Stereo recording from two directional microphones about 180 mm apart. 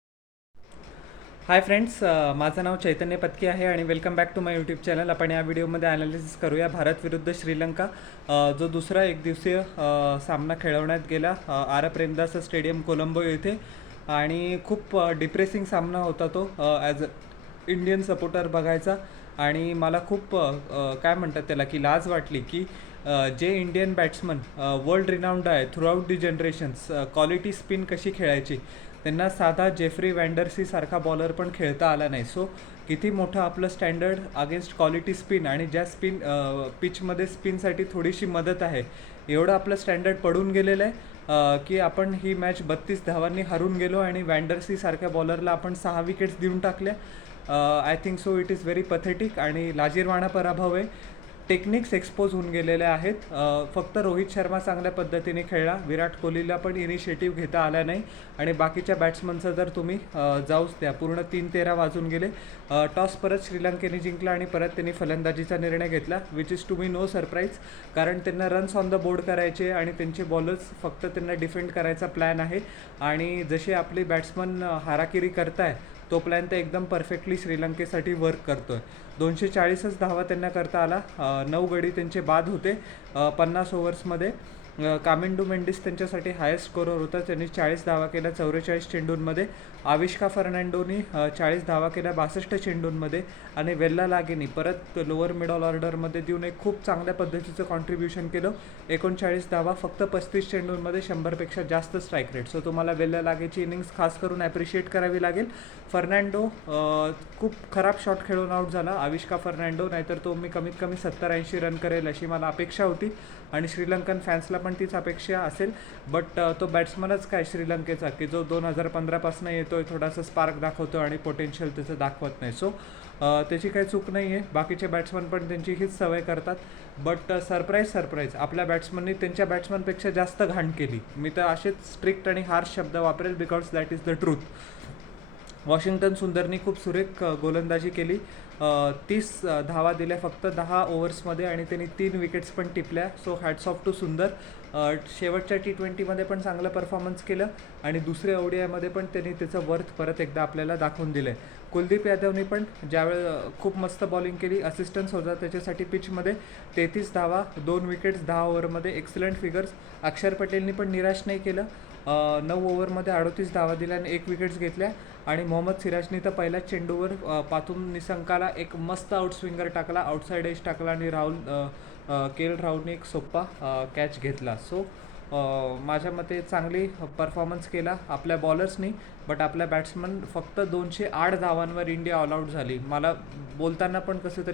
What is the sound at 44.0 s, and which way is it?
Speech, 10° left (ahead or behind).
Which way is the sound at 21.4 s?
5° left (ahead or behind).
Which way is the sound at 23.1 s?
5° left (ahead or behind).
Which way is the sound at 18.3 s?
15° left (ahead or behind).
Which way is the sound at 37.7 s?
5° left (ahead or behind).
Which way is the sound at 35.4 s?
5° left (ahead or behind).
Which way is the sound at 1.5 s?
5° left (ahead or behind).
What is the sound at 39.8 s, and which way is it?
Speech, 5° left (ahead or behind).